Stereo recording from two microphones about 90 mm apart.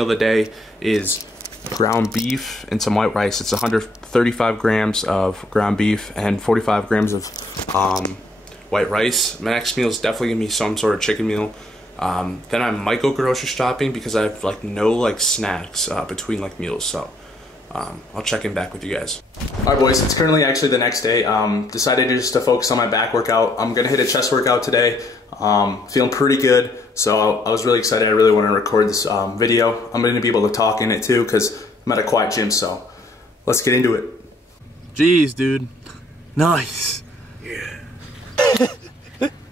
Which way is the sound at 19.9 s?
40° left (ahead or behind).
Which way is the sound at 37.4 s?
5° right (ahead or behind).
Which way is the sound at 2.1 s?
Centre (ahead or behind).